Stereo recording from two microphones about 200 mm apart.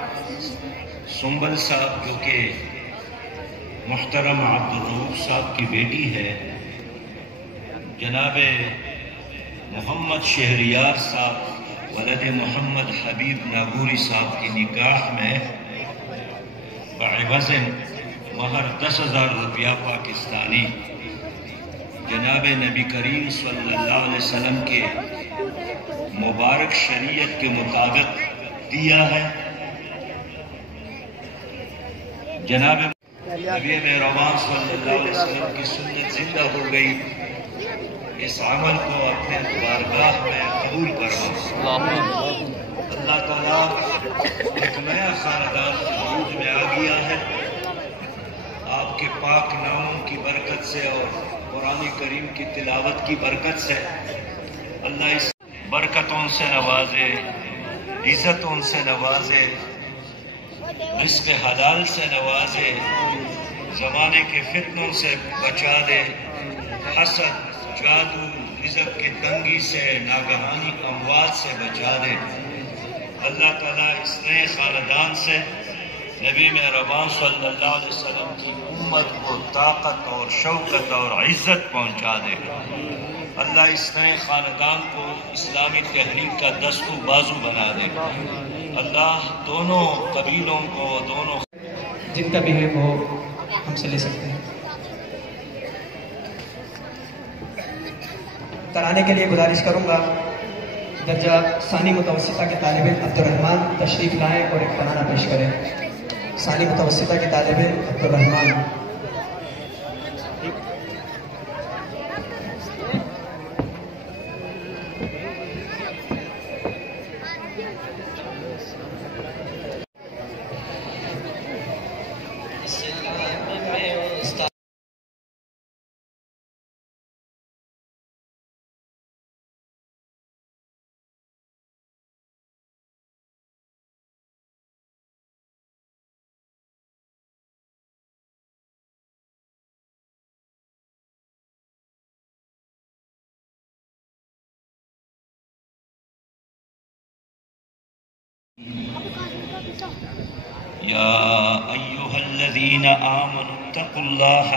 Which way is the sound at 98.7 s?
10° left (ahead or behind).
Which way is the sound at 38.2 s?
50° right (ahead or behind).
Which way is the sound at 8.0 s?
35° right (ahead or behind).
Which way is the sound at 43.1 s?
20° right (ahead or behind).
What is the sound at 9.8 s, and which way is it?
A man's voice, 35° right (ahead or behind).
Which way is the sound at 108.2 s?
55° right (ahead or behind).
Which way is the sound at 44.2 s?
10° left (ahead or behind).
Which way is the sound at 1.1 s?
50° right (ahead or behind).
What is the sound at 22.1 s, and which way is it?
A man's voice, 50° right (ahead or behind).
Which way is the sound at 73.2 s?
45° left (ahead or behind).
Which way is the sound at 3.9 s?
50° right (ahead or behind).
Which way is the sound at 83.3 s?
15° left (ahead or behind).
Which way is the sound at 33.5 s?
40° right (ahead or behind).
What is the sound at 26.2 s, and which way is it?
A man's voice, 50° right (ahead or behind).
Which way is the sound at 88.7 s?
30° left (ahead or behind).